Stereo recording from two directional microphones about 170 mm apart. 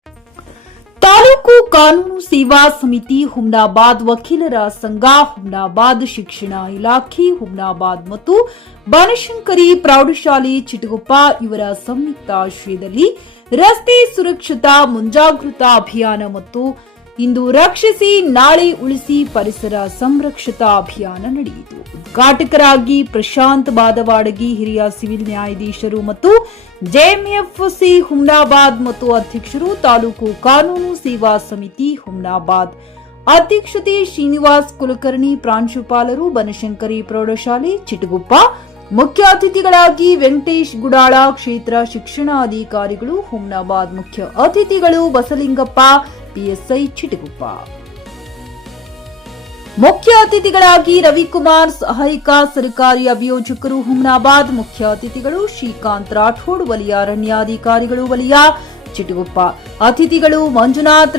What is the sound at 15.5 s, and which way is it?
Speech, 50° left (ahead or behind).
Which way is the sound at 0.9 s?
35° left (ahead or behind).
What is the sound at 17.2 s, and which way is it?
Speech, 30° left (ahead or behind).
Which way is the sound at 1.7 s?
35° left (ahead or behind).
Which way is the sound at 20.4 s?
40° left (ahead or behind).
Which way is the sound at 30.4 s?
35° left (ahead or behind).